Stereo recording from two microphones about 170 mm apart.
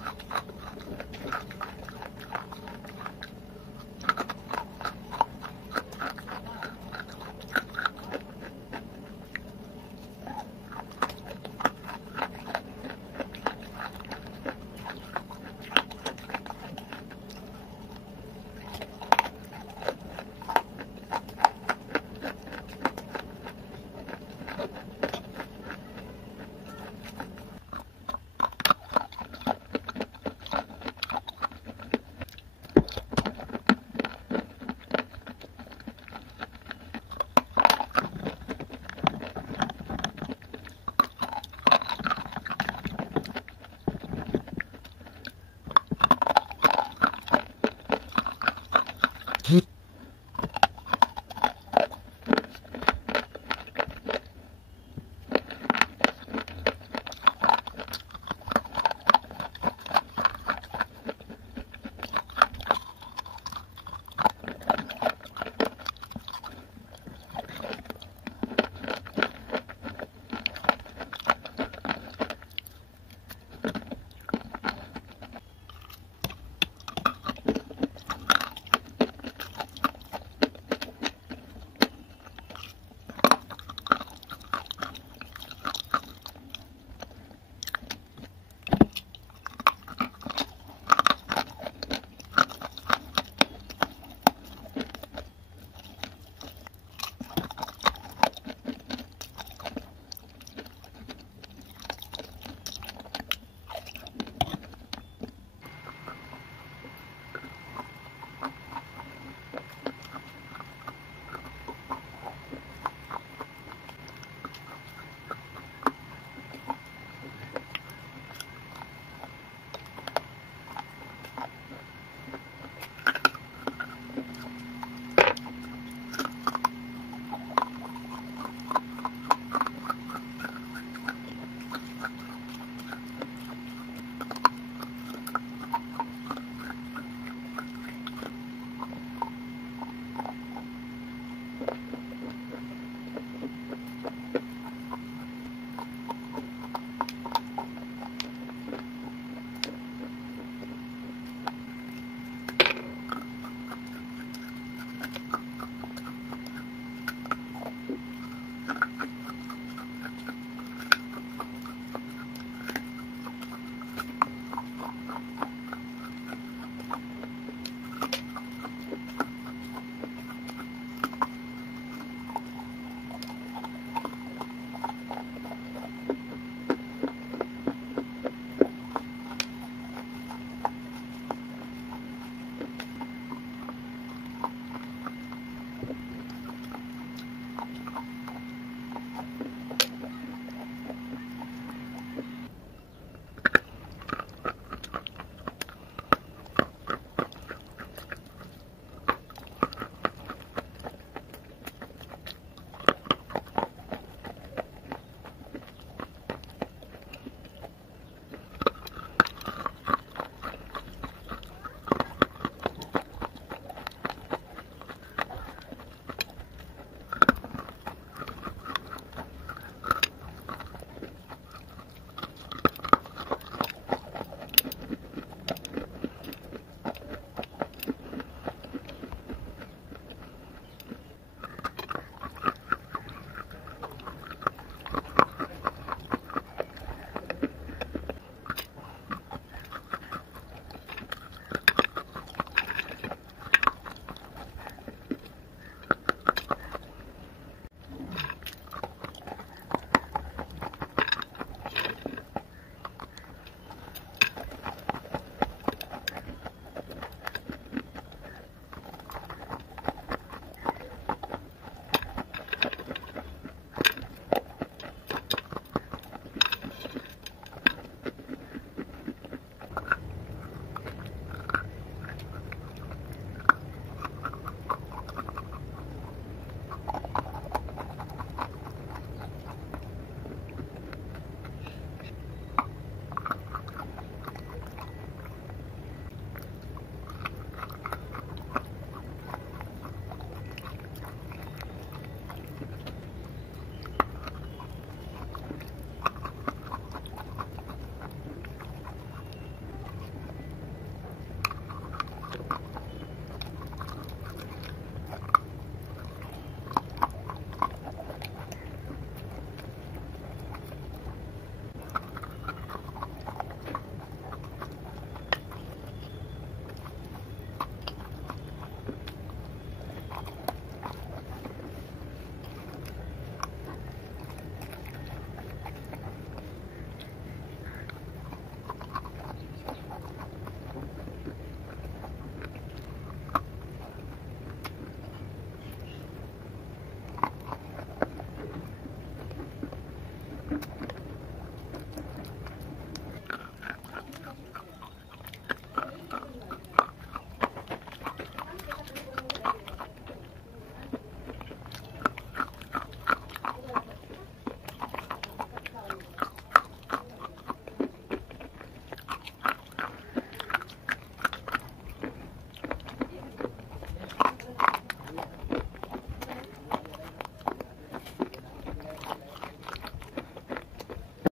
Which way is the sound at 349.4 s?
Centre (ahead or behind).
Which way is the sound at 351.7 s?
5° left (ahead or behind).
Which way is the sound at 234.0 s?
15° right (ahead or behind).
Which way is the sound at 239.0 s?
20° right (ahead or behind).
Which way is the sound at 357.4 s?
Centre (ahead or behind).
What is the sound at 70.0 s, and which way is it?
Zipper, 30° right (ahead or behind).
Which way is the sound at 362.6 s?
Centre (ahead or behind).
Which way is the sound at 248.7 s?
15° right (ahead or behind).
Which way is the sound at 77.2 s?
20° right (ahead or behind).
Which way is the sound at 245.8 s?
20° right (ahead or behind).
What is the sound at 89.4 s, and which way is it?
Biting, 20° right (ahead or behind).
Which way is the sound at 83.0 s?
20° right (ahead or behind).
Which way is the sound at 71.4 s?
25° right (ahead or behind).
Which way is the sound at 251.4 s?
10° right (ahead or behind).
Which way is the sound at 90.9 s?
20° right (ahead or behind).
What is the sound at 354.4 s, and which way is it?
Clip-clop, 5° left (ahead or behind).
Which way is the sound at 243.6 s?
20° right (ahead or behind).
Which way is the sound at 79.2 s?
20° right (ahead or behind).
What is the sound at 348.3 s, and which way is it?
Clip-clop, centre (ahead or behind).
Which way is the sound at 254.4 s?
15° right (ahead or behind).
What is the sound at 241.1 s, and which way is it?
Biting, 20° right (ahead or behind).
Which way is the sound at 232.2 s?
15° right (ahead or behind).